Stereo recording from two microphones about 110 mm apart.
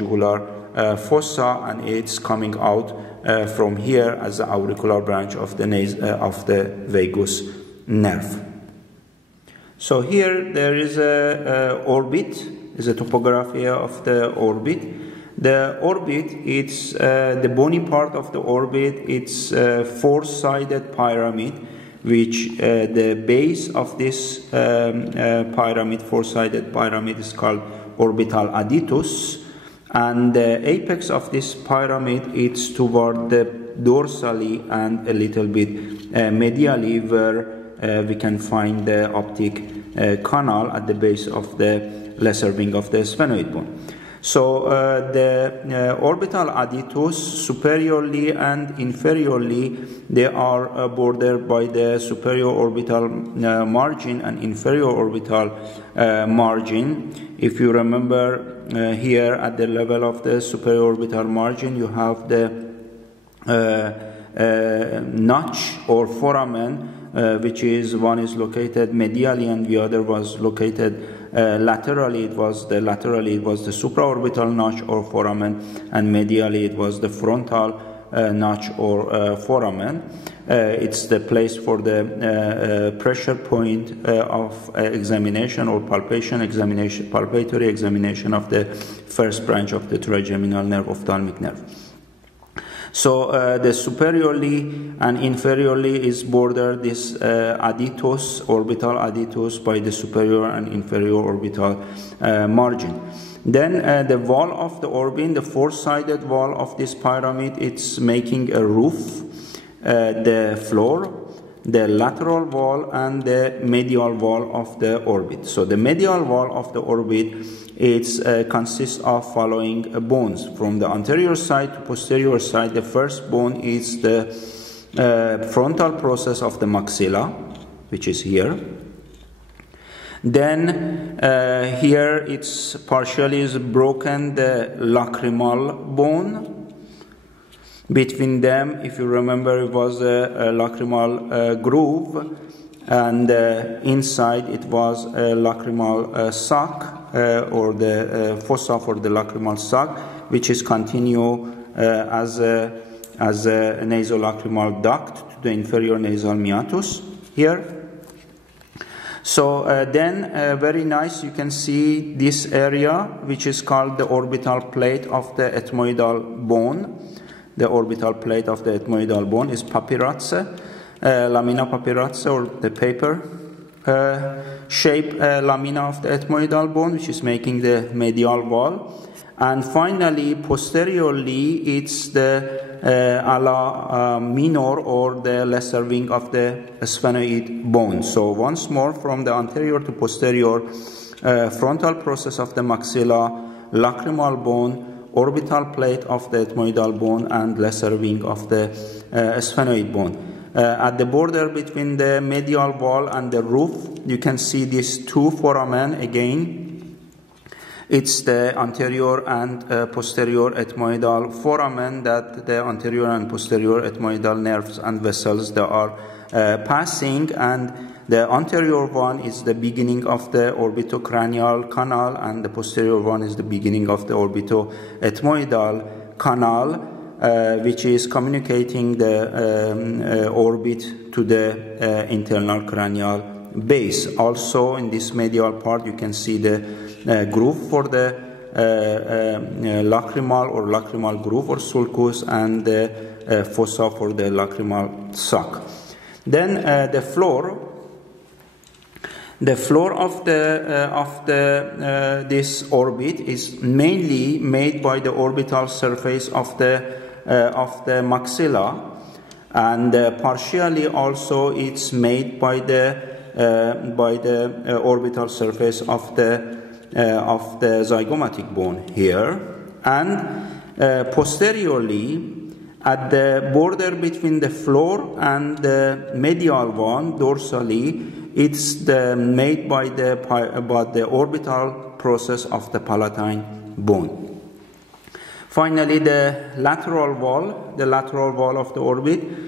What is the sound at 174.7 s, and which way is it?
A man's voice, 40° left (ahead or behind).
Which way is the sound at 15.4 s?
40° left (ahead or behind).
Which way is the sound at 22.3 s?
40° left (ahead or behind).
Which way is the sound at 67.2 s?
45° left (ahead or behind).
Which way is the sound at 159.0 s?
40° left (ahead or behind).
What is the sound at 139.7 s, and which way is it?
Speech, 55° left (ahead or behind).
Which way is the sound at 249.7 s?
40° left (ahead or behind).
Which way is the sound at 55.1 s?
55° left (ahead or behind).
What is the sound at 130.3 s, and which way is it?
Speech, 50° left (ahead or behind).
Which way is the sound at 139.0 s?
35° left (ahead or behind).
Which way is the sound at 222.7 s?
35° left (ahead or behind).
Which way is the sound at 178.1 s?
40° left (ahead or behind).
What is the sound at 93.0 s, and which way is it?
A man's voice, 40° left (ahead or behind).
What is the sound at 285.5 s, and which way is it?
Mantra, 40° left (ahead or behind).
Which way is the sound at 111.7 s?
40° left (ahead or behind).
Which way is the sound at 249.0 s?
40° left (ahead or behind).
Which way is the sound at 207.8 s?
40° left (ahead or behind).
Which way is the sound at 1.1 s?
30° left (ahead or behind).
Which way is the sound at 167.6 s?
35° left (ahead or behind).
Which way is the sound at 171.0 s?
40° left (ahead or behind).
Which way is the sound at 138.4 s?
45° left (ahead or behind).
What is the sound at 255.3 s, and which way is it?
A man's voice, 45° left (ahead or behind).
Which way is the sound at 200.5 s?
40° left (ahead or behind).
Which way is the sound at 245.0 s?
35° left (ahead or behind).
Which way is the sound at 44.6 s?
40° left (ahead or behind).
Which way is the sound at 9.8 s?
40° left (ahead or behind).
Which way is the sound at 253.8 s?
45° left (ahead or behind).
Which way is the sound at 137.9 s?
45° left (ahead or behind).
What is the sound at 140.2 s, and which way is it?
A man's voice, 40° left (ahead or behind).